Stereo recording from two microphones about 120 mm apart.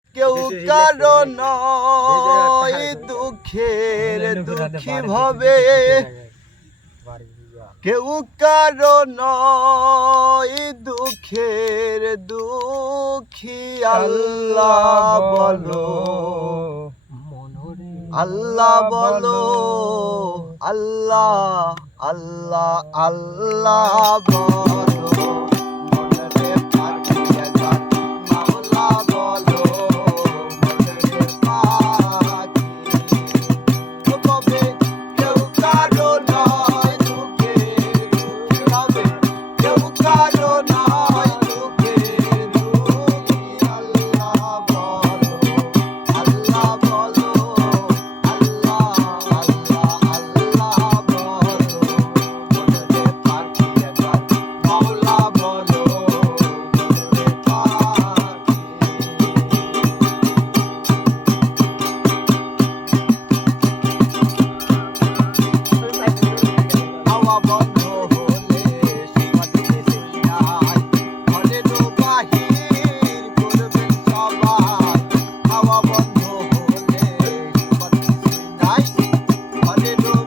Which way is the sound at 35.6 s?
40° right (ahead or behind).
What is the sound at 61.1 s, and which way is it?
Music, 10° left (ahead or behind).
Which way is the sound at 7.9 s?
45° right (ahead or behind).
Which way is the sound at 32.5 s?
10° left (ahead or behind).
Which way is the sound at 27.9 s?
60° right (ahead or behind).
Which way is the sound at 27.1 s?
10° left (ahead or behind).